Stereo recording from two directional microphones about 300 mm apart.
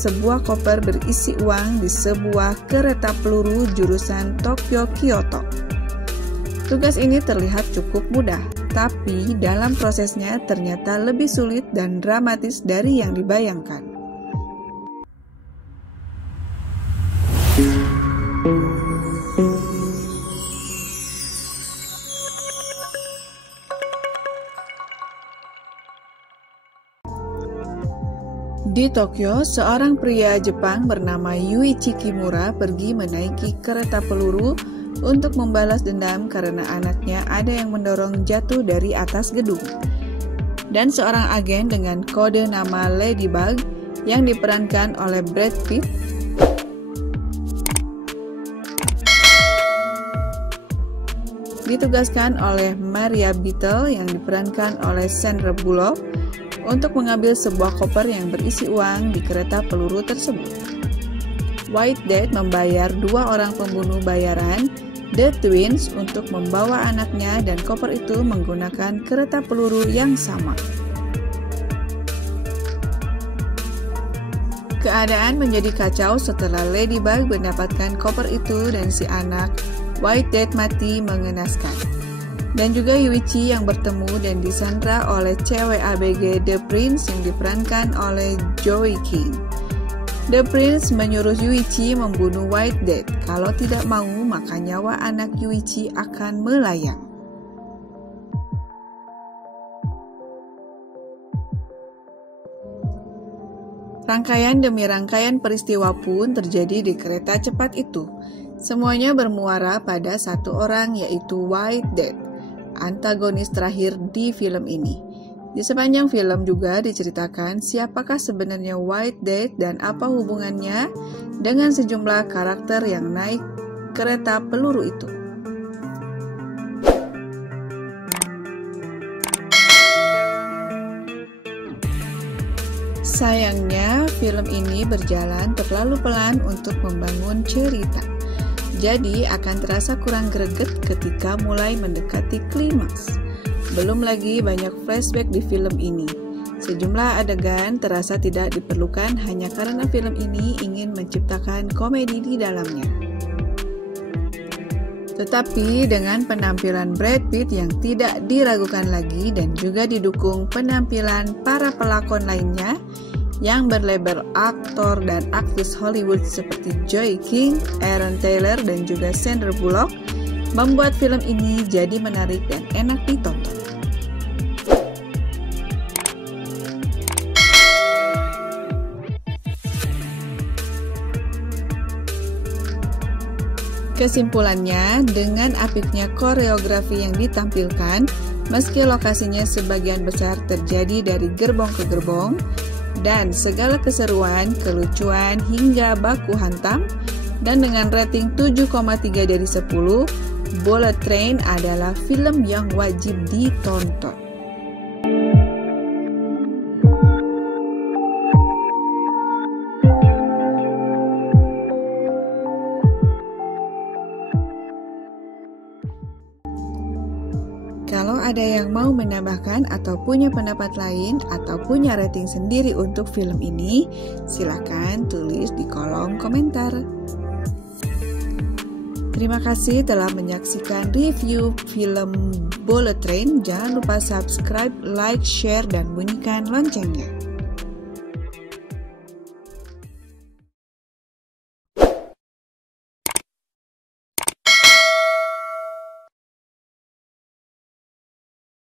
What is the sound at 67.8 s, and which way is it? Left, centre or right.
Speech, centre.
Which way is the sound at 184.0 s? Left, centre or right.
Centre.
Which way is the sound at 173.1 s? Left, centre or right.
Centre.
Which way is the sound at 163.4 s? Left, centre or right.
Centre.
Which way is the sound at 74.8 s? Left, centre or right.
Centre.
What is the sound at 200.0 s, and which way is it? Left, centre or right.
Music, centre.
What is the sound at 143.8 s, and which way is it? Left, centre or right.
Speech, centre.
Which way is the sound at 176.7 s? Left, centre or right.
Centre.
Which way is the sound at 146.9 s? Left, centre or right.
Centre.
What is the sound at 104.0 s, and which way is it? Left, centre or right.
A woman's voice, centre.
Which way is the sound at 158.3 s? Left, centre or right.
Centre.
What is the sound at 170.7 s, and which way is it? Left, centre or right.
Speech, centre.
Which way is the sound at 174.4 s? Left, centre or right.
Centre.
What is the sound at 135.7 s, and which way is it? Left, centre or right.
Speech, centre.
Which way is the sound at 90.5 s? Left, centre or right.
Centre.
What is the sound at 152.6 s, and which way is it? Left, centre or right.
Speech, centre.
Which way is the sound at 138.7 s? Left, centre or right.
Centre.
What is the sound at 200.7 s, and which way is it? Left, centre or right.
Music, centre.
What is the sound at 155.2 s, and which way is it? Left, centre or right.
Speech, centre.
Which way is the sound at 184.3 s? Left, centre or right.
Centre.